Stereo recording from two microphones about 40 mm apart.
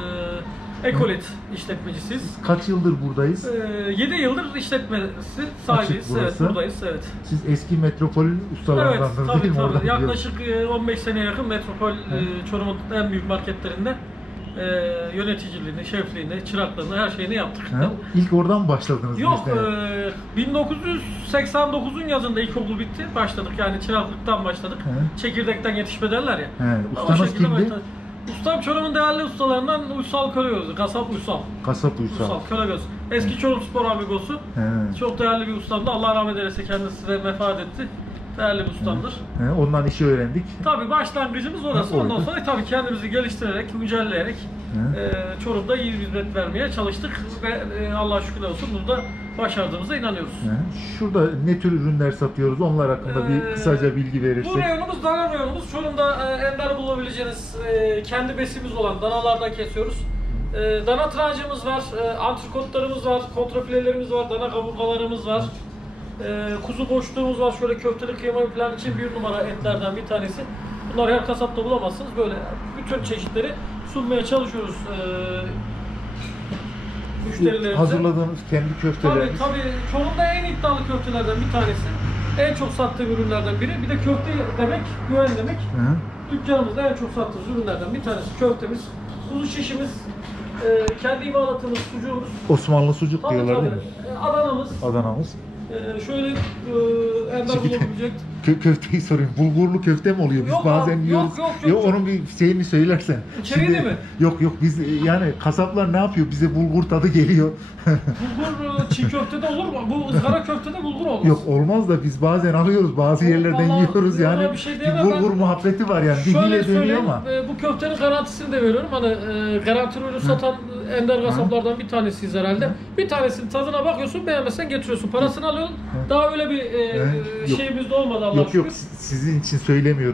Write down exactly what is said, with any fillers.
Ee, Ekolit işletmecisiyiz. Kaç yıldır buradayız? Ee, yedi yıldır işletmesi sahibiyiz. Evet, buradayız. Evet. Siz eski Metropol'ün ustalarındandır, evet, tabii, değil mi? Tabii. Oradan yaklaşık biliyorum. on beş seneye yakın Metropol evet. Çorum'un en büyük marketlerinde e, yöneticiliğini, şefliğini, çıraklığını, her şeyini yaptık. Ha? İlk oradan başladınız? Yok. E, bin dokuz yüz seksen dokuzun yazında ilkokul bitti. Başladık yani çıraklıktan başladık. He. Çekirdekten yetişme derler ya. He. Ustanız kimdi? Başladık. Ustam Çorum'un değerli ustalarından Uysal Köragöz, Kasap Uysal. Kasap Uysal. Uysal Köragöz. Eski Çorum Spor amigosu. He. Çok değerli bir ustamdı. Allah rahmet eylesin, kendisi de vefat etti. Değerli bir ustamdır. He. He. Ondan işi öğrendik. Tabii başlangıcımız orası. He, ondan sonra tabii kendimizi geliştirerek, mücadeleleyerek e, Çorum'da iyi bir hizmet vermeye çalıştık ve e, Allah'a şükürler olsun burada başardığımıza inanıyoruz. He. Şurada ne tür ürünler satıyoruz? Onlar hakkında ee, bir kısaca bilgi verirsek. Bu reyonumuz dana reyonumuz. Çorum'da e, ender bulabileceğiniz e, kendi besimiz olan danalardan kesiyoruz. E, dana tırancımız var, e, antrikotlarımız var, kontrafilelerimiz var, dana kaburgalarımız var. E, kuzu boşluğumuz var. Şöyle köfteli kıyma falan için bir numara etlerden bir tanesi. Bunları her kasapta bulamazsınız. Böyle bütün çeşitleri sunmaya çalışıyoruz e, müşterilerimize. Hazırladığınız kendi köfteleriniz. Tabii tabii. Çorum'da en iddialı köftelerden bir tanesi. En çok sattığım ürünlerden biri. Bir de köfte demek, güven demek. Hı. Dükkanımızda en çok sattığımız ürünlerden bir tanesi köftemiz. Kuzu şişimiz, e, kendi imalatımız, sucuğumuz. Osmanlı sucuk tabii, diyorlar tabii. Değil mi? Adanamız. Adanamız. Ee, şöyle e, ender bulabilecek. Kö köfteyi sorayım. Bulgurlu köfte mi oluyor? Biz yok, bazen yok, yiyoruz. Yok, yok, yok. Onun bir şeyini söylersen. İçeride mi? Yok yok, biz yani kasaplar ne yapıyor? Bize bulgur tadı geliyor. Bulgur çiğ köftede olur mu? Bu ızgara köftede bulgur olmaz. Yok olmaz da biz bazen alıyoruz. Bazı yerlerden vallahi yiyoruz yani. Bir, şey bir bulgur ben, muhabbeti var yani. Şöyle söyleyeyim. Ama. E, bu köftenin garantisini de veriyorum. Hani e, garanti ürünü satan ender kasaplardan bir tanesiyiz herhalde. Hı. Bir tanesinin tadına bakıyorsun, beğenmezsen getiriyorsun. Parasını alıyorsun. Hı. Daha öyle bir e, şeyimiz de olmadı. Yok yok, sizin için söylemiyorum.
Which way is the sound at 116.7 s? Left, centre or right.
Right.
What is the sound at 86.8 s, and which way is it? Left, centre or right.
Speech, centre.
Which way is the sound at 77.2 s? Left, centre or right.
Right.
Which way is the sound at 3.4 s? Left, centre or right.
Right.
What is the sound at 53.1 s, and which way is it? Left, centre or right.
Speech, right.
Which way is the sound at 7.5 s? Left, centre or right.
Centre.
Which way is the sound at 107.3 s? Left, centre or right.
Left.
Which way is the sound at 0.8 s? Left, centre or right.
Right.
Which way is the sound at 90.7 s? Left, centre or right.
Centre.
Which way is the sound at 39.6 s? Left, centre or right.
Centre.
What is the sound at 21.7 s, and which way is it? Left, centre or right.
A man's voice, right.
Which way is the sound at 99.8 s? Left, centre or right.
Right.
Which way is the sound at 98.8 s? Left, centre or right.
Right.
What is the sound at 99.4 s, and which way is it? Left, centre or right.
Speech, centre.